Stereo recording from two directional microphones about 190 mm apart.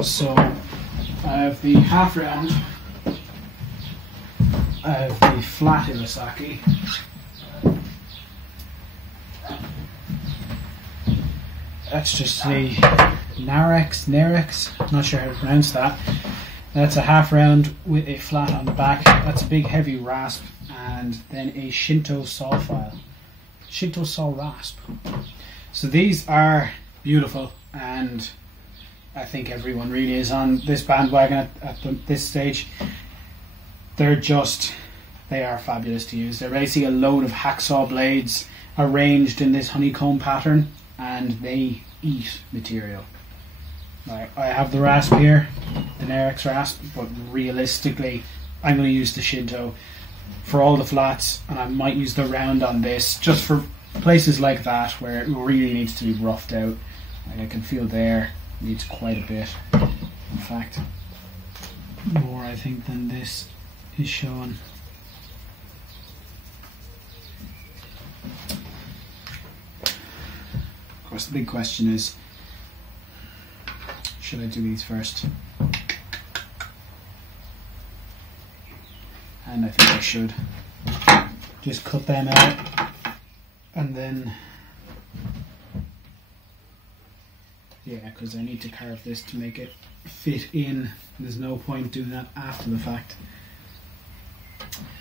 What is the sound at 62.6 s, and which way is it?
Speech, centre (ahead or behind).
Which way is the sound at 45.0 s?
Centre (ahead or behind).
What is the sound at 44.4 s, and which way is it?
Speech, 10° right (ahead or behind).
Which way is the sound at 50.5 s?
15° right (ahead or behind).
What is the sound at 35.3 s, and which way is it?
Speech, 15° right (ahead or behind).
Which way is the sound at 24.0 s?
Centre (ahead or behind).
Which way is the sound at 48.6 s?
15° right (ahead or behind).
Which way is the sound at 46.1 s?
15° right (ahead or behind).